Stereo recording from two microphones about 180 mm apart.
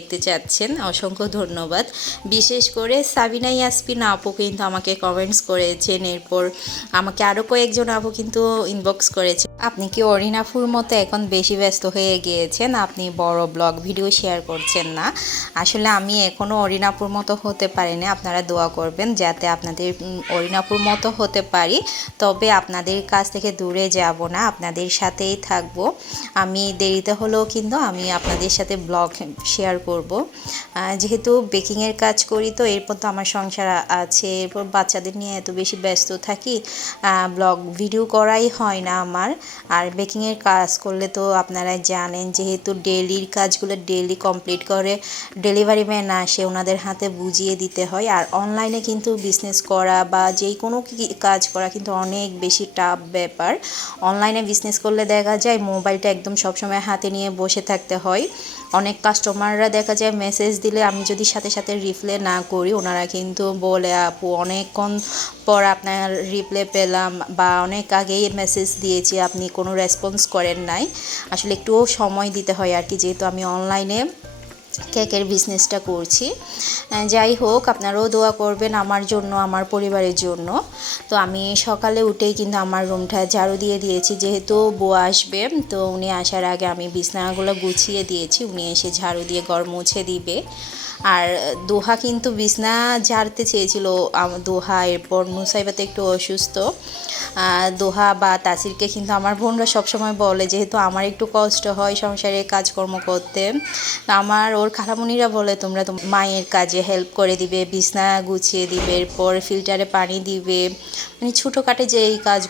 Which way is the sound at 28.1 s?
20° right (ahead or behind).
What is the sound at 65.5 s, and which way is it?
Speech, 5° left (ahead or behind).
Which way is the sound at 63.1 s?
25° right (ahead or behind).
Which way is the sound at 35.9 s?
25° right (ahead or behind).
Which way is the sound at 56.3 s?
10° right (ahead or behind).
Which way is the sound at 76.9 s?
5° left (ahead or behind).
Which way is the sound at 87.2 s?
15° right (ahead or behind).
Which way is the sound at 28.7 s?
Centre (ahead or behind).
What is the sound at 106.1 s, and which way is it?
A woman's voice, 15° right (ahead or behind).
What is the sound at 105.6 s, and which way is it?
A woman's voice, centre (ahead or behind).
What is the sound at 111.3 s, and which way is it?
A woman's voice, centre (ahead or behind).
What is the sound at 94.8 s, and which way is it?
A woman's voice, 15° right (ahead or behind).